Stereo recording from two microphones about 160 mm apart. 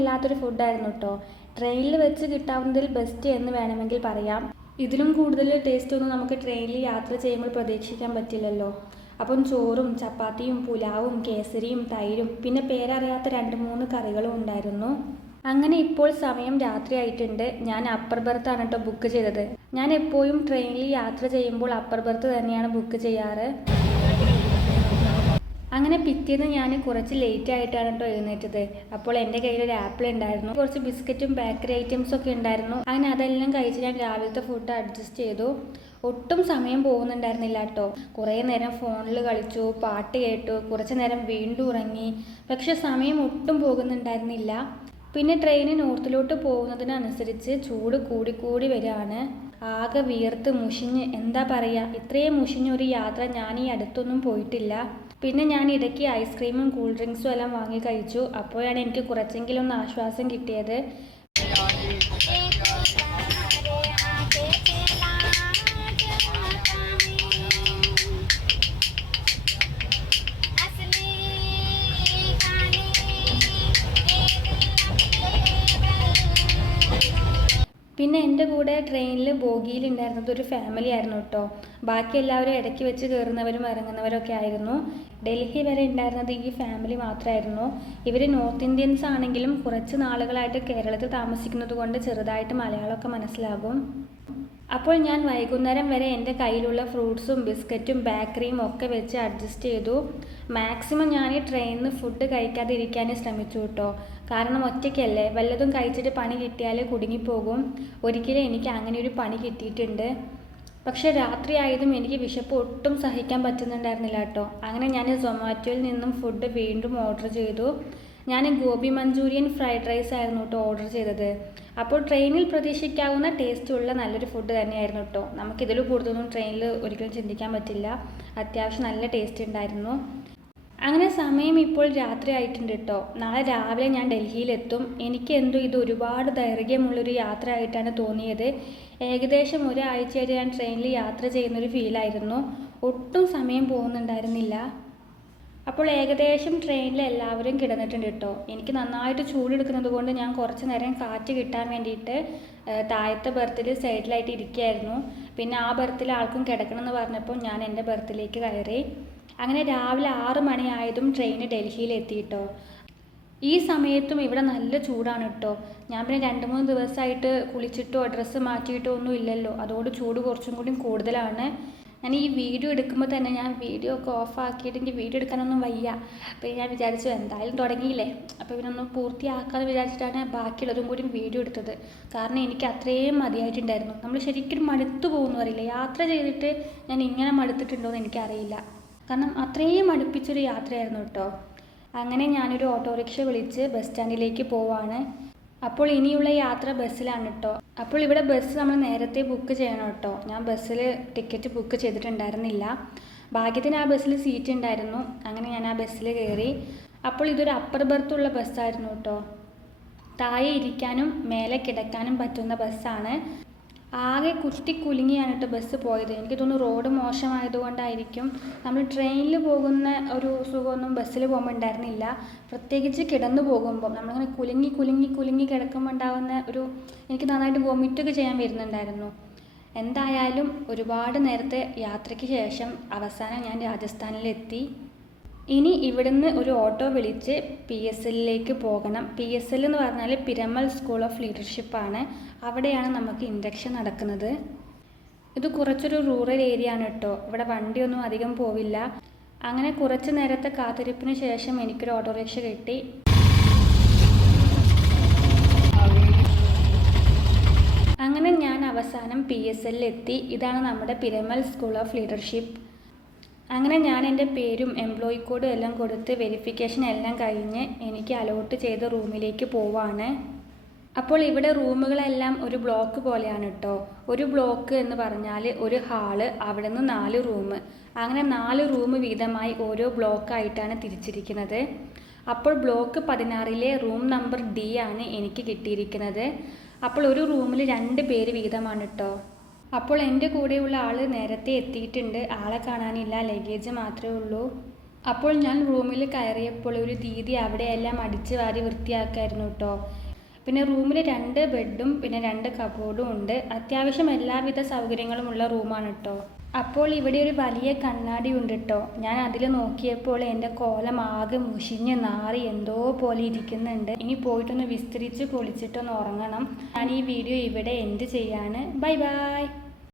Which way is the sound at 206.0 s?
Centre (ahead or behind).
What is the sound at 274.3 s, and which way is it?
A woman's voice, 30° left (ahead or behind).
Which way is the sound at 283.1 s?
35° left (ahead or behind).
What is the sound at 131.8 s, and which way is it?
A woman's voice, 35° left (ahead or behind).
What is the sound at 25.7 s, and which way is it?
A woman's voice, 30° left (ahead or behind).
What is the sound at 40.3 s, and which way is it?
A woman's voice, 30° left (ahead or behind).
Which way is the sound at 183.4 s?
35° left (ahead or behind).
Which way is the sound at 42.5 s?
30° left (ahead or behind).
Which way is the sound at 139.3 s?
30° left (ahead or behind).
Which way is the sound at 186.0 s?
35° left (ahead or behind).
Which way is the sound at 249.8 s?
30° left (ahead or behind).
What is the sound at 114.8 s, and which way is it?
A woman's voice, 30° left (ahead or behind).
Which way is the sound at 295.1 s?
35° left (ahead or behind).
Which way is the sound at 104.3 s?
35° left (ahead or behind).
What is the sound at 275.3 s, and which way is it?
A woman's voice, 30° left (ahead or behind).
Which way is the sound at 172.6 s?
30° left (ahead or behind).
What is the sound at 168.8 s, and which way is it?
A woman's voice, 30° left (ahead or behind).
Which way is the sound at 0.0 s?
25° left (ahead or behind).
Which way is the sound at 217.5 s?
Centre (ahead or behind).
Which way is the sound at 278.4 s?
Centre (ahead or behind).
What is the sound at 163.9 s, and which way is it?
A woman's voice, 30° left (ahead or behind).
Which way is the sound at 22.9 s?
25° left (ahead or behind).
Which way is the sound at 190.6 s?
35° left (ahead or behind).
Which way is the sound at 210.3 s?
35° left (ahead or behind).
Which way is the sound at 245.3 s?
35° left (ahead or behind).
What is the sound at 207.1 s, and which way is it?
A woman's voice, 35° left (ahead or behind).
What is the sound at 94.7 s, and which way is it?
A woman's voice, 30° left (ahead or behind).